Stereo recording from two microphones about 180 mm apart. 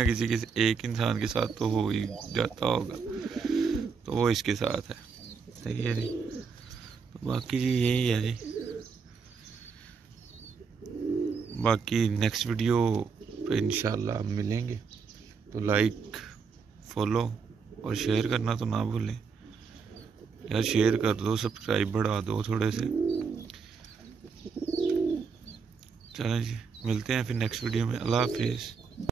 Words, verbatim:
किसी किसी एक इंसान के साथ तो हो ही जाता होगा, तो वो इसके साथ है। सही है जी। तो बाकी जी यही है जी। बाकी नेक्स्ट वीडियो पे इंशाल्लाह मिलेंगे, तो लाइक फॉलो और शेयर करना तो ना भूलें यार। शेयर कर दो, सब्सक्राइब बढ़ा दो थोड़े से। चलें जी, मिलते हैं फिर नेक्स्ट वीडियो में। अल्लाह हाफिज़।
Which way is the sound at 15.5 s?
15° right (ahead or behind).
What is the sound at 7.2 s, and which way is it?
Speech, centre (ahead or behind).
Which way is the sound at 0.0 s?
5° right (ahead or behind).